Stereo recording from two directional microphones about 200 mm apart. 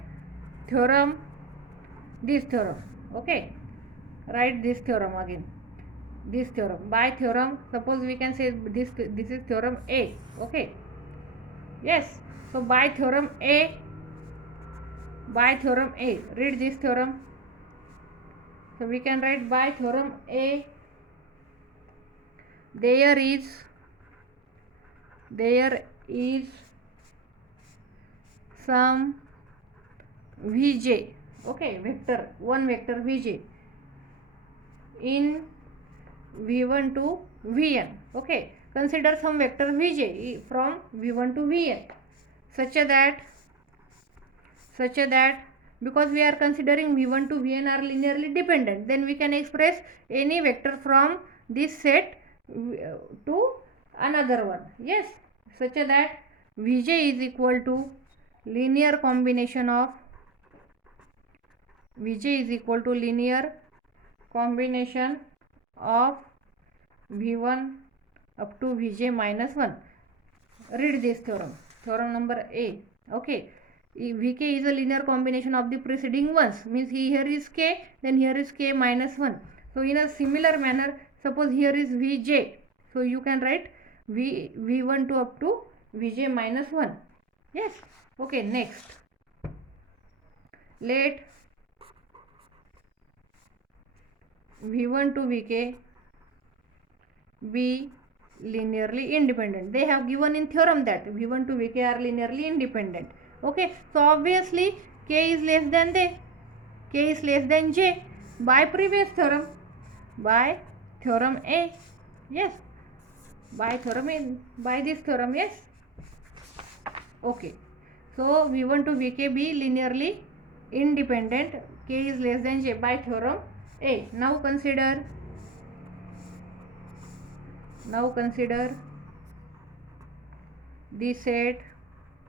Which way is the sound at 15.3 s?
45° right (ahead or behind).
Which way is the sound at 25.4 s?
50° right (ahead or behind).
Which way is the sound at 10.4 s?
65° right (ahead or behind).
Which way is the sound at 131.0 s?
45° right (ahead or behind).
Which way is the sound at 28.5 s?
45° right (ahead or behind).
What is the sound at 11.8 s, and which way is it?
A woman's voice, 40° right (ahead or behind).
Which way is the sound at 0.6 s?
50° right (ahead or behind).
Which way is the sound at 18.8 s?
45° right (ahead or behind).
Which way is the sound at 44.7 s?
45° right (ahead or behind).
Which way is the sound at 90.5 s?
50° right (ahead or behind).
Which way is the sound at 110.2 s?
40° right (ahead or behind).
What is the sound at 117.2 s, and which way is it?
A woman's voice, 45° right (ahead or behind).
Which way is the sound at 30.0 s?
45° right (ahead or behind).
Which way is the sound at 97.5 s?
45° right (ahead or behind).